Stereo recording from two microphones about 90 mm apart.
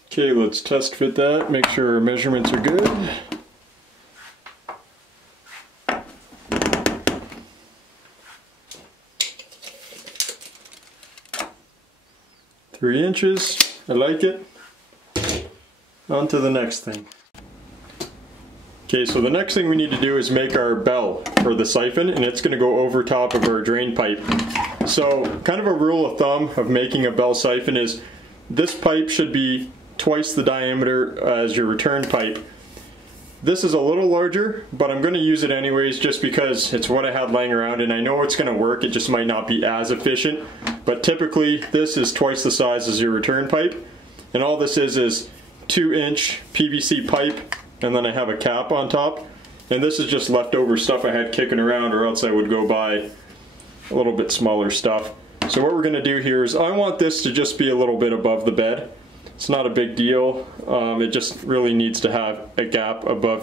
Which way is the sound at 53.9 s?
70° right (ahead or behind).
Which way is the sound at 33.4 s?
60° right (ahead or behind).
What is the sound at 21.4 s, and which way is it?
Speech, 55° right (ahead or behind).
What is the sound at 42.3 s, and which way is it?
Speech, 60° right (ahead or behind).